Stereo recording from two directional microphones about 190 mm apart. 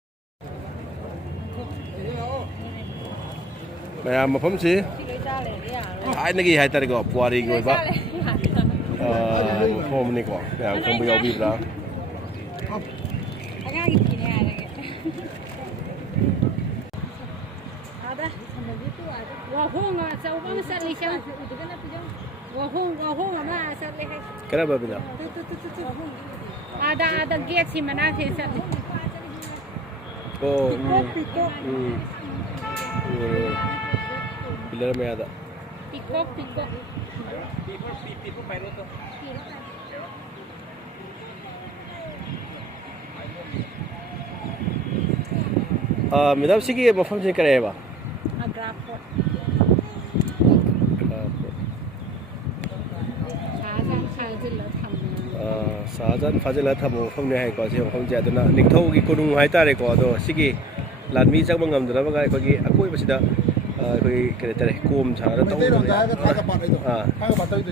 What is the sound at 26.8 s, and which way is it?
Speech, 55° right (ahead or behind).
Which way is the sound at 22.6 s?
50° right (ahead or behind).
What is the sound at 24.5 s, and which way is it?
Speech, centre (ahead or behind).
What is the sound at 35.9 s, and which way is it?
Speech, 60° right (ahead or behind).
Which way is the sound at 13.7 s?
25° left (ahead or behind).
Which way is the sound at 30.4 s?
Centre (ahead or behind).